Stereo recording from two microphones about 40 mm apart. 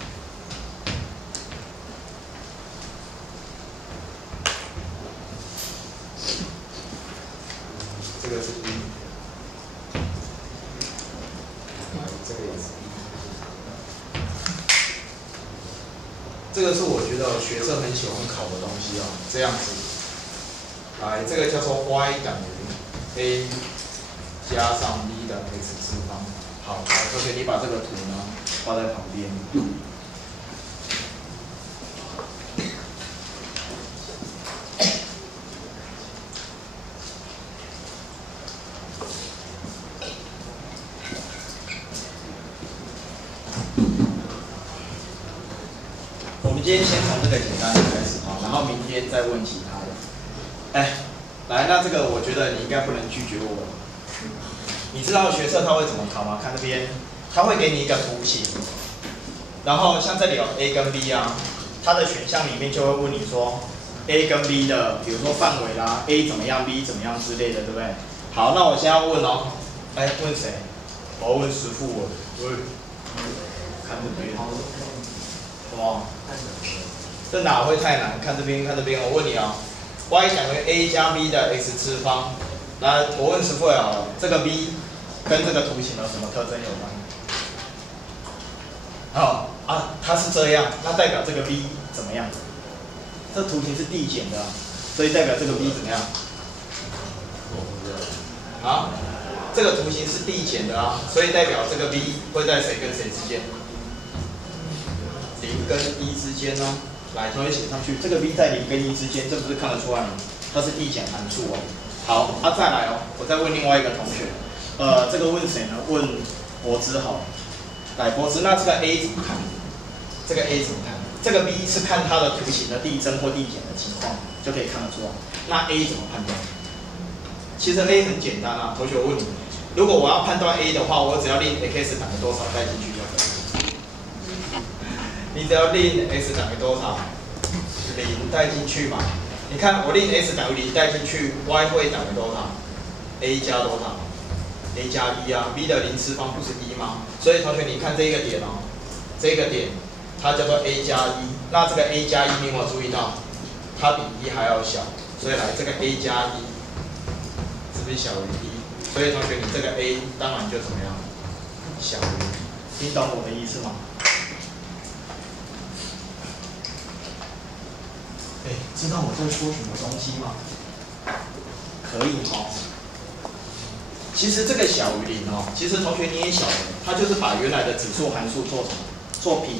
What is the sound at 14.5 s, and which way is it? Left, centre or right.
Finger snapping, right.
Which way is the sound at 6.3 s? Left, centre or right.
Centre.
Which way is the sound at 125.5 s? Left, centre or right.
Right.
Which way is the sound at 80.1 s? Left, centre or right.
Right.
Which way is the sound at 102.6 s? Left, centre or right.
Centre.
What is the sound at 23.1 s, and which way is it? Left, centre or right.
Speech, centre.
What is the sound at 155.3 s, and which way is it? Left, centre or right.
A man's voice, right.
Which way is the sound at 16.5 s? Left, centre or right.
Centre.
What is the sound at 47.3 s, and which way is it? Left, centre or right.
A man's voice, right.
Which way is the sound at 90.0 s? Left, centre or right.
Centre.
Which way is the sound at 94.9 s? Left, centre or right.
Centre.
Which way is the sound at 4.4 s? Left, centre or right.
Right.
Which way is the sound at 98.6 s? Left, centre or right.
Centre.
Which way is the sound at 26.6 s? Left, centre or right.
Centre.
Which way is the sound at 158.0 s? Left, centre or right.
Centre.